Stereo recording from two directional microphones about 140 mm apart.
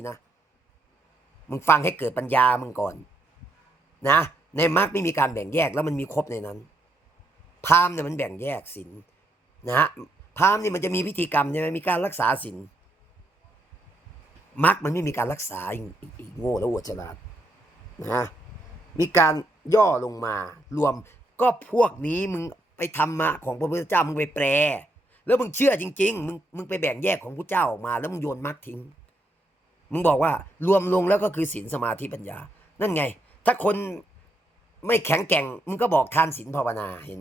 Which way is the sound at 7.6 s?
15° left (ahead or behind).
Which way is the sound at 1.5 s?
20° left (ahead or behind).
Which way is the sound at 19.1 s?
20° left (ahead or behind).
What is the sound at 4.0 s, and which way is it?
A man's voice, 15° left (ahead or behind).